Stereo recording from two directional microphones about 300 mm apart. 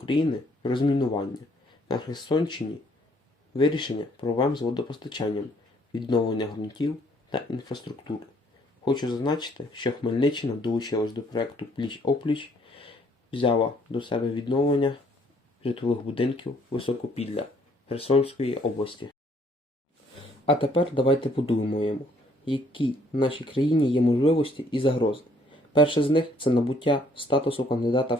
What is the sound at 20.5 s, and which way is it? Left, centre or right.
Speech, centre.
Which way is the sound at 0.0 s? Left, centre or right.
Centre.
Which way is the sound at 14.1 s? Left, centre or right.
Centre.